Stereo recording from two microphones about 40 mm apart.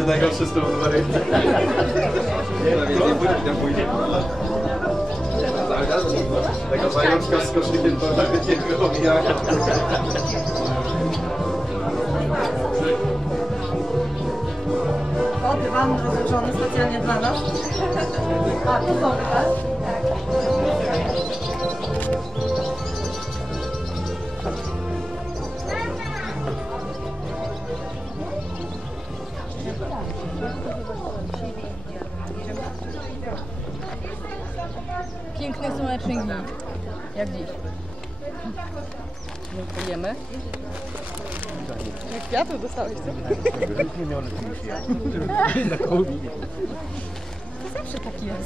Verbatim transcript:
Najgorsze z tą numerem. Taka zajączka z koszykiem to nawet nie wyrobiła. O, dywan rozłożony specjalnie dla nas. A, to są tak? Piękny słoneczny dzień, jak dziś. Dziękujemy. Jak kwiatów dostałeś, co? Nie miał lepiej niż ja. To zawsze tak jest.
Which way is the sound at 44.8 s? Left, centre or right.
Left.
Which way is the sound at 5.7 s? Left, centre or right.
Centre.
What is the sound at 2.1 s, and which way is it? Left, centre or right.
Speech, centre.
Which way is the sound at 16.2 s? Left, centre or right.
Left.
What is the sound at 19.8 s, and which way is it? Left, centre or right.
Music, centre.